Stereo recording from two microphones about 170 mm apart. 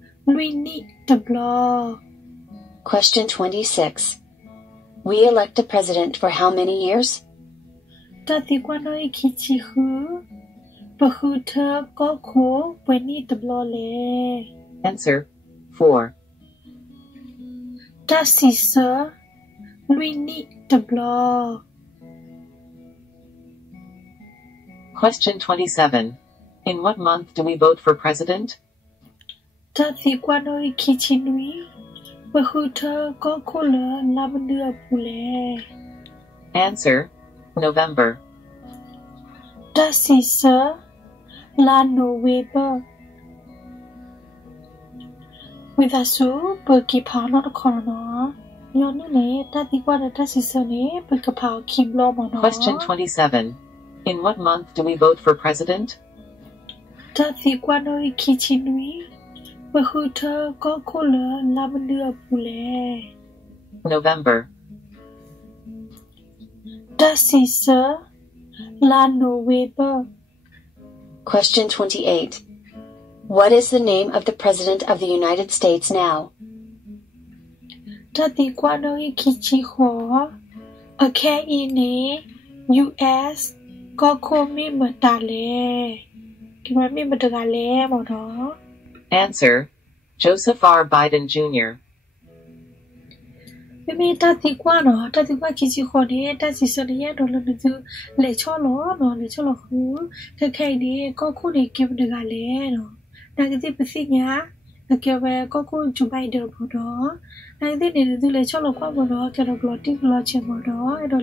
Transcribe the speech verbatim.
We need the law. Question twenty-six. We elect a president for how many years? Ta ti kwa no ikichi hu. Bahu te ko ko we need the law le. Answer four. Ta si sir. We need the law. Question twenty-seven. In what month do we vote for president? Ta ti kwa no ikichi nui. Bahu te ko ko le lam nua pu le. Answer November. Ta si sir. La November. With asu pergi pau no kono. Yo ne ta ti kwa ta si sir ne pergi pau kim lo mo no. Question twenty-seven. In what month do we vote for president? Ta ti kwa no ikichi nui. Bahu te ko ko le lam nua pu le. November. Ta si sir. La November. Question twenty-eight. What is the name of the President of the United States now? Ta ti kwa no ikichi ho. Ake ine U S ko ko mi mata le. Ki ma mi mata ga le mo no. Answer Joseph R. Biden Junior Mimi ta ti kwa no ta ti kwa kichi ho ne ta si so ne do lo nu le cho lo no le cho lo hu ke kai ne ko ku ne ki ma ga le no na ke ti psi nya ke ba ko ku ju bai do bo do na ti ne du le cho lo kwa bo do ke lo ti lo che bo do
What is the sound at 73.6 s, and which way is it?
A woman's voice, 25° left (ahead or behind).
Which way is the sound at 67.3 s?
20° left (ahead or behind).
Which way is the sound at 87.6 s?
Centre (ahead or behind).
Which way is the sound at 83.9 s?
15° left (ahead or behind).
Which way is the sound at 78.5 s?
15° left (ahead or behind).